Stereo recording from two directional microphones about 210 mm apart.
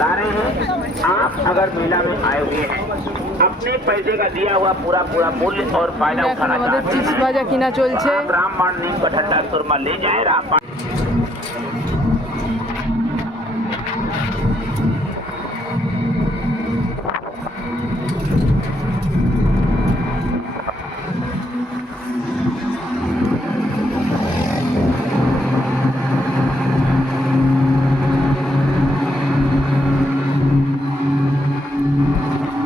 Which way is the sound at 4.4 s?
25° right (ahead or behind).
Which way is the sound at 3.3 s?
50° right (ahead or behind).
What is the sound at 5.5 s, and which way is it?
A man's voice, centre (ahead or behind).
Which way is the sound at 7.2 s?
Centre (ahead or behind).